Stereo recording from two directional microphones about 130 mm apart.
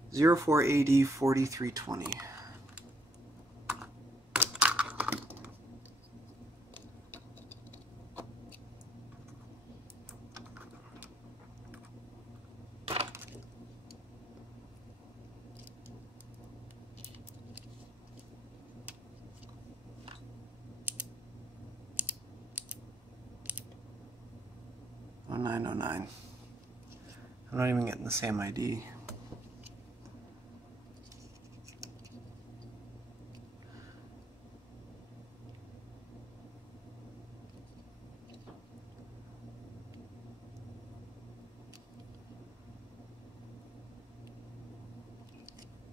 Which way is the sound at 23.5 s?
10° right (ahead or behind).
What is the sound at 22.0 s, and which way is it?
Computer keyboard, 15° right (ahead or behind).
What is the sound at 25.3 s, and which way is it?
Speech, 35° right (ahead or behind).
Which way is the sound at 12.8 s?
45° right (ahead or behind).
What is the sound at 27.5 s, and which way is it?
Speech, 20° right (ahead or behind).